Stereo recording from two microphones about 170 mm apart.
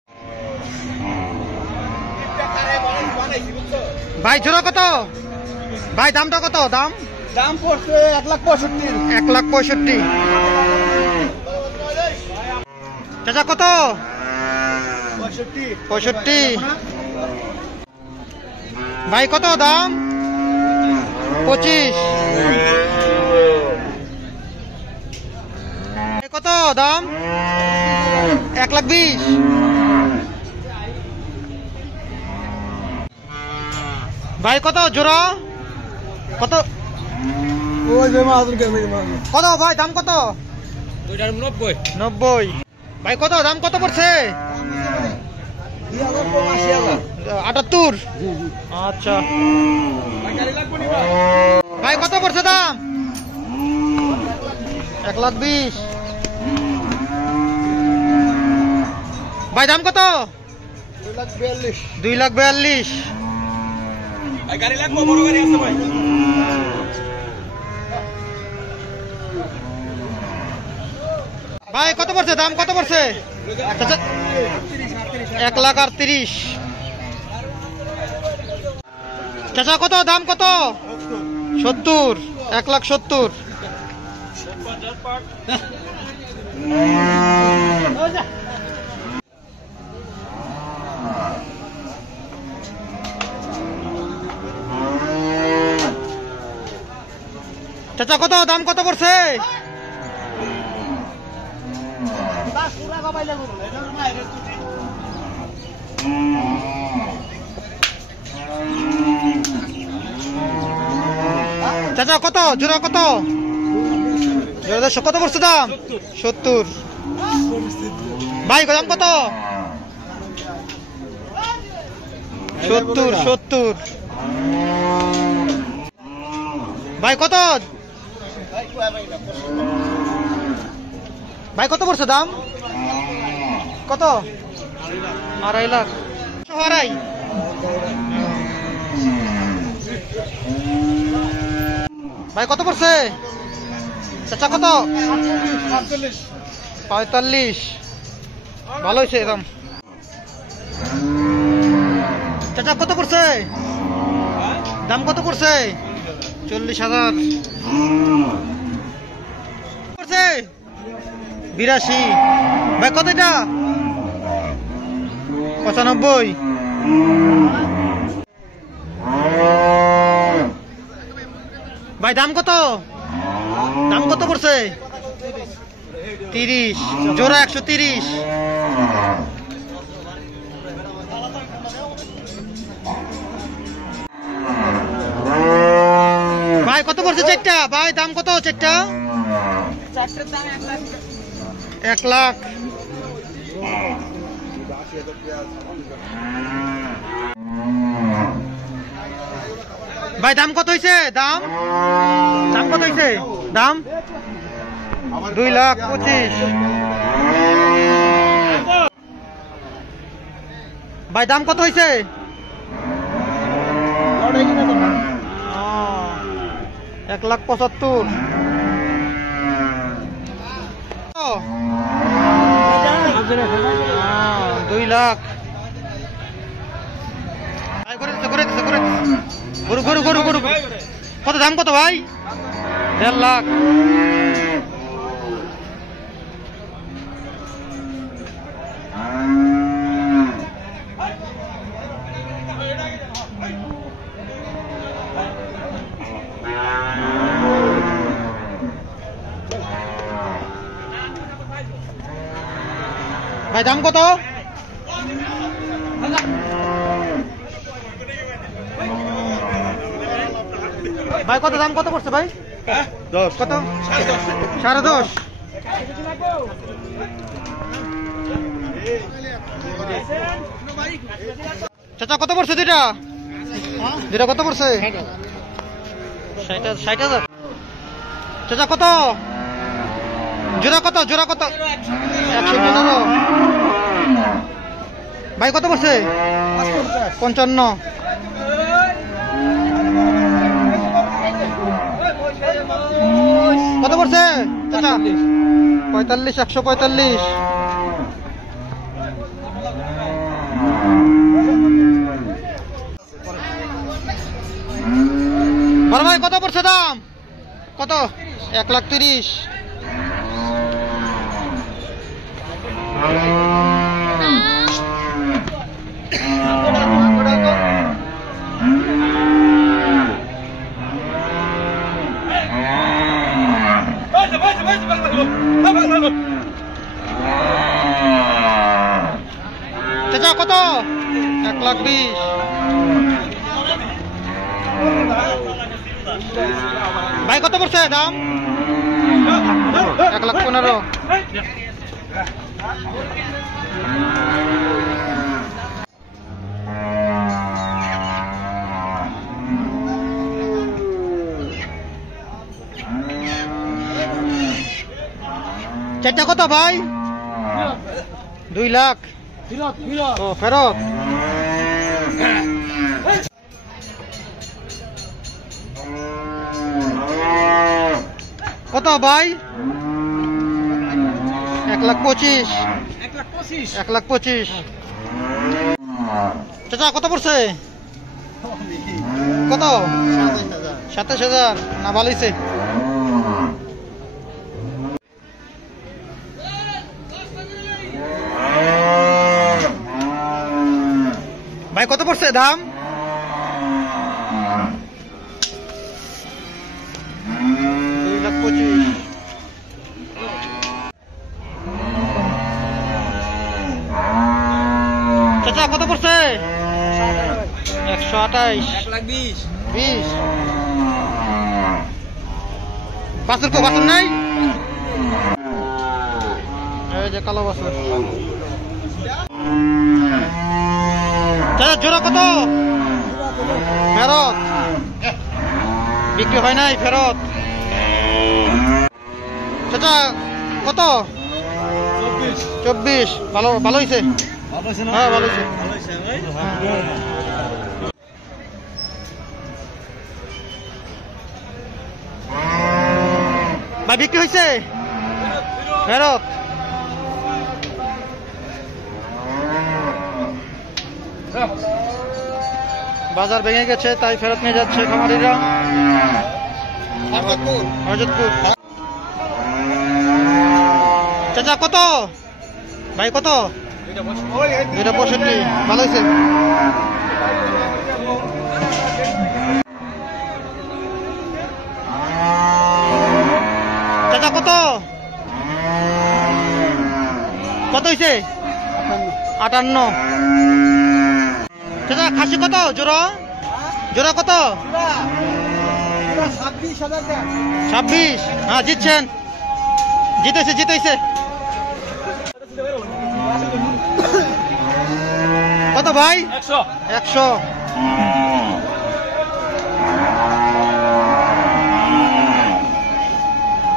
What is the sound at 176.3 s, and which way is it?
Speech, centre (ahead or behind).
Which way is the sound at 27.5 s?
25° left (ahead or behind).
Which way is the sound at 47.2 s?
5° right (ahead or behind).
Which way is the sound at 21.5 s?
5° left (ahead or behind).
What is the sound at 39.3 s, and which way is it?
A man's voice, 20° left (ahead or behind).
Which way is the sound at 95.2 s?
25° right (ahead or behind).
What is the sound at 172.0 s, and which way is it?
A man's voice, 10° right (ahead or behind).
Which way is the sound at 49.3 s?
60° left (ahead or behind).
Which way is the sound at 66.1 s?
45° left (ahead or behind).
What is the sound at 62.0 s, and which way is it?
A man's voice, centre (ahead or behind).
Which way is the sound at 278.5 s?
10° left (ahead or behind).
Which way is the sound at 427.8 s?
70° left (ahead or behind).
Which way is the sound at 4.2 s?
5° left (ahead or behind).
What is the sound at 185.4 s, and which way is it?
Livestock, 30° right (ahead or behind).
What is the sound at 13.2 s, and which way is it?
Speech, 5° left (ahead or behind).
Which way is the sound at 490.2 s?
Centre (ahead or behind).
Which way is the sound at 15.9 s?
5° left (ahead or behind).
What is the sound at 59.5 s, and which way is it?
A man's voice, 5° left (ahead or behind).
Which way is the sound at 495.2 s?
50° right (ahead or behind).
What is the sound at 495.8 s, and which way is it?
Speech, 15° left (ahead or behind).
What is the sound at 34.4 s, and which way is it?
A man's voice, 5° left (ahead or behind).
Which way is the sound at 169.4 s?
35° right (ahead or behind).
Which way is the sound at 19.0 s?
5° left (ahead or behind).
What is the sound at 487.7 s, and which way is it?
Speech, 5° right (ahead or behind).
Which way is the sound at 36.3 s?
10° left (ahead or behind).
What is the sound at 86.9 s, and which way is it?
Moo, 70° left (ahead or behind).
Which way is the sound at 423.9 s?
10° left (ahead or behind).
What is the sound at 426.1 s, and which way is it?
Speech, 5° left (ahead or behind).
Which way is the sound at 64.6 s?
40° right (ahead or behind).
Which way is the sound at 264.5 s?
20° left (ahead or behind).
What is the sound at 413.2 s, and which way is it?
Speech, 5° left (ahead or behind).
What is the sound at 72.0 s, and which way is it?
Speech, 5° left (ahead or behind).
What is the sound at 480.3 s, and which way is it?
Moo, 85° left.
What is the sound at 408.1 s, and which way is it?
Speech, 5° left (ahead or behind).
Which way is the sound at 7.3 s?
65° left (ahead or behind).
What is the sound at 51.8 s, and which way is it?
A man's voice, 5° left (ahead or behind).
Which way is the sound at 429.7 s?
5° left (ahead or behind).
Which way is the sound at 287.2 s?
25° left (ahead or behind).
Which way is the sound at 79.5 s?
5° left (ahead or behind).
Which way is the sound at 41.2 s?
50° left (ahead or behind).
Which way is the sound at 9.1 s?
15° left (ahead or behind).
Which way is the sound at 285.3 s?
20° left (ahead or behind).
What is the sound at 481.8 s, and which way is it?
Speech, 5° right (ahead or behind).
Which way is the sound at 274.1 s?
10° left (ahead or behind).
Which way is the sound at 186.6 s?
5° right (ahead or behind).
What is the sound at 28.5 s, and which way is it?
A man's voice, 10° left (ahead or behind).